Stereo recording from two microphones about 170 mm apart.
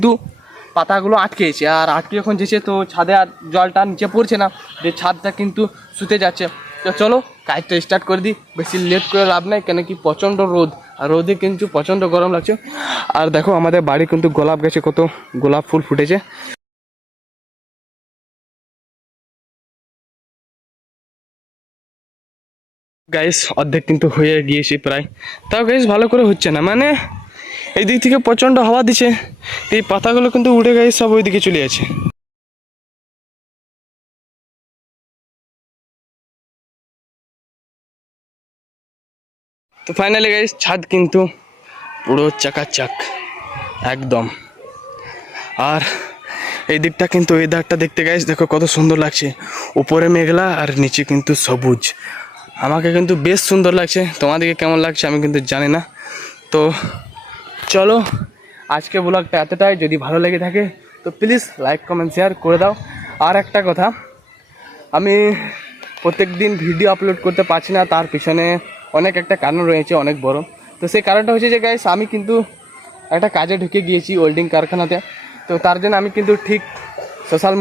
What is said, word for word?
কিন্তু পাতাগুলো আটকেছে আর আটকে এখন যেছে তো ছাদে আর জলটা নিচে পড়ছে না, যে ছাদটা কিন্তু শুতে যাচ্ছে। তো চলো কাজটা স্টার্ট করে দিই, বেশি লেট করে লাভ নাই, কেন কি প্রচণ্ড রোদ আর রোদে কিন্তু প্রচণ্ড গরম লাগছে। আর দেখো আমাদের বাড়ি কিন্তু গোলাপ গাছে কত গোলাপ ফুল ফুটেছে। গাইস অর্ধেক কিন্তু হয়ে গিয়েছে প্রায়, তাও গাইস ভালো করে হচ্ছে না, মানে এই দিক থেকে প্রচণ্ড হাওয়া দিচ্ছে, এই পাতাগুলো কিন্তু উড়ে গাইস সব ওই দিকে চলে যাচ্ছে। তো ফাইনালি গাইস ছাদ কিন্তু পুরো চাকাচাক একদম। আর এই দিকটা কিন্তু এই দাগটা দেখতে গাইস দেখো কত সুন্দর লাগছে, উপরে মেঘলা আর নিচে কিন্তু সবুজ, আমাকে কিন্তু বেশ সুন্দর লাগছে। তোমাদেরকে কেমন লাগছে আমি কিন্তু জানি না। তো চলো আজকে ব্লগটা এতটাই, যদি ভালো লেগে থাকে তো প্লিজ লাইক কমেন্ট শেয়ার করে দাও। আর একটা কথা, আমি প্রত্যেক দিন ভিডিও আপলোড করতে পারছি না, তার পিছনে অনেক একটা কারণ রয়েছে অনেক বড়। তো সেই কারণটা হচ্ছে যে গাইস আমি কিন্তু একটা কাজে ঢুকে গিয়েছি ওয়েল্ডিং কারখানাতে, তো তার জন্য আমি কিন্তু ঠিক সোশ্যাল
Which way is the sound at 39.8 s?
5° right (ahead or behind).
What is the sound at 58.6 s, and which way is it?
Speech, 15° right (ahead or behind).